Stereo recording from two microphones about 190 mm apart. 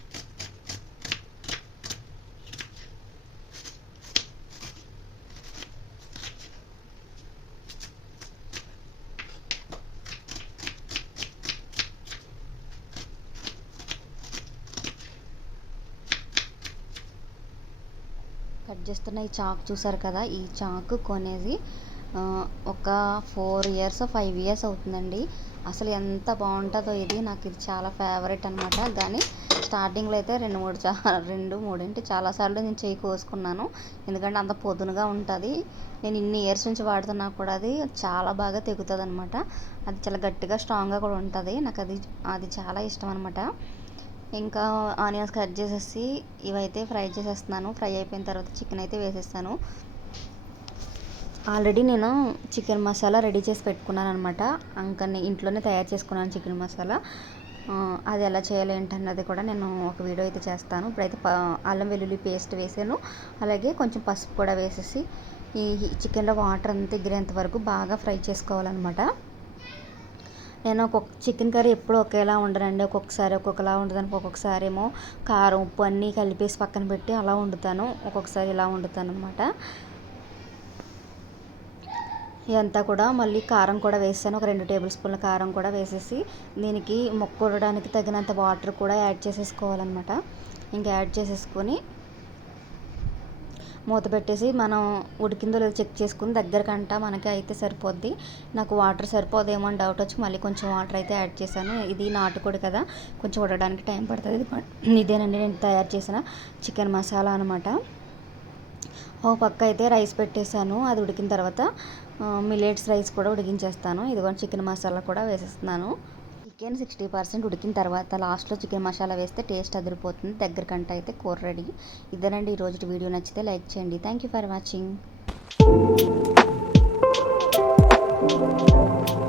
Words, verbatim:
Cut చేస్తున్న ఈ చాకు చూసారు కదా, ఈ చాకు కొనేసి ఒక ఫోర్ ఇయర్స్ ఫైవ్ ఇయర్స్ అవుతుందండి. అసలు ఎంత బాగుంటుందో ఇది, నాకు ఇది చాలా ఫేవరెట్ అనమాట. కానీ స్టార్టింగ్లో అయితే రెండు మూడు చా రెండు మూడింటి చాలాసార్లు నేను చేయి కోసుకున్నాను, ఎందుకంటే అంత పొదునుగా ఉంటుంది. నేను ఇన్ని ఇయర్స్ నుంచి వాడుతున్నా కూడా అది చాలా బాగా తెగుతుంది అనమాట. అది చాలా గట్టిగా స్ట్రాంగ్గా కూడా ఉంటుంది. నాకు అది అది చాలా ఇష్టం అనమాట. ఇంకా ఆనియన్స్ కట్ చేసేసి ఇవైతే ఫ్రై చేసేస్తున్నాను. ఫ్రై అయిపోయిన తర్వాత చికెన్ అయితే వేసేస్తాను. ఆల్రెడీ నేను చికెన్ మసాలా రెడీ చేసి పెట్టుకున్నాను అనమాట. ఇంకా ఇంట్లోనే తయారు చేసుకున్నాను చికెన్ మసాలా. అది ఎలా చేయాలి ఏంటన్నది కూడా నేను ఒక వీడియో అయితే చేస్తాను. ఇప్పుడైతే అల్లం వెల్లుల్లి పేస్ట్ వేసాను, అలాగే కొంచెం పసుపు కూడా వేసేసి ఈ చికెన్లో వాటర్ అంతా ఎగిరేంత వరకు బాగా ఫ్రై చేసుకోవాలన్నమాట. నేను ఒక్కొక్క చికెన్ కర్రీ ఎప్పుడు ఒకేలా ఉండనండి, ఒక్కొక్కసారి ఒక్కొక్కలా ఉండదాను. ఒక్కొక్కసారి ఏమో కారం ఉప్పు అన్నీ కలిపేసి పక్కన పెట్టి అలా వండుతాను, ఒక్కొక్కసారి ఇలా వండుతాను అనమాట. ఇదంతా కూడా మళ్ళీ కారం కూడా వేసాను, ఒక రెండు టేబుల్ స్పూన్ల కారం కూడా వేసేసి దీనికి ముక్క ఉడడానికి తగినంత వాటర్ కూడా యాడ్ చేసేసుకోవాలన్నమాట. ఇంకా యాడ్ చేసేసుకొని మూత పెట్టేసి మనం ఉడికిందో లేదో చెక్ చేసుకుని దగ్గరకంట మనకి అయితే సరిపోద్ది. నాకు వాటర్ సరిపోదేమో అని డౌట్ వచ్చి మళ్ళీ కొంచెం వాటర్ అయితే యాడ్ చేశాను. ఇది నాటుకోడి కదా, కొంచెం ఉడకడానికి టైం పడుతుంది. ఇదేనండి నేను తయారు చేసిన చికెన్ మసాలా అనమాట. ఒక పక్క అయితే రైస్ పెట్టేశాను, అది ఉడికిన తర్వాత మిల్లెట్స్ రైస్ కూడా ఉడికించేస్తాను. ఇదిగో చికెన్ మసాలా కూడా వేసేస్తున్నాను. చికెన్ సిక్స్టీ పర్సెంట్ ఉడికిన తర్వాత లాస్ట్లో చికెన్ మసాలా వేస్తే టేస్ట్ అదిరిపోతుంది. దగ్గరకంట అయితే కూర రెడీ. ఇదేనండి ఈరోజు వీడియో. నచ్చితే లైక్ చేయండి. Thank you for watching.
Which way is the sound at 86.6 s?
30° right (ahead or behind).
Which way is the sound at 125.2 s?
Centre (ahead or behind).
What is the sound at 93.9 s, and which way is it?
A woman's voice, 30° right (ahead or behind).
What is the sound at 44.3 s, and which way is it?
A woman's voice, 15° right (ahead or behind).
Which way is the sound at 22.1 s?
25° right (ahead or behind).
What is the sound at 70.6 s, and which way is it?
A woman's voice, 25° right (ahead or behind).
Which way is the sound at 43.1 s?
15° right (ahead or behind).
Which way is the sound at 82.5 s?
30° right (ahead or behind).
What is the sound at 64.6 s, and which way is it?
A woman's voice, 25° right (ahead or behind).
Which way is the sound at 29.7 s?
20° right (ahead or behind).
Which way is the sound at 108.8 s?
30° right (ahead or behind).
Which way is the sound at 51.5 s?
25° right (ahead or behind).